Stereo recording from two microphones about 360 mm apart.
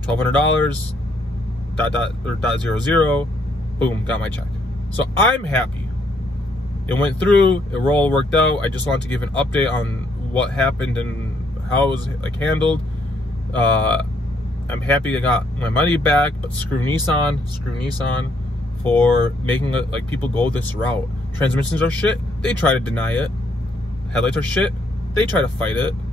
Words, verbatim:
twelve hundred dollars, dot, dot, or dot zero zero, boom, got my check. So I'm happy. It went through, it all worked out. I just wanted to give an update on what happened and how it was like handled. Uh, I'm happy I got my money back, but screw Nissan, screw Nissan for making it like people go this route. Transmissions are shit, they try to deny it. Headlights are shit, they try to fight it.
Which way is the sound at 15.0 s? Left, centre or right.
Centre.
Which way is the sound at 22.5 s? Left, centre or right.
Centre.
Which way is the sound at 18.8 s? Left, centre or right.
Centre.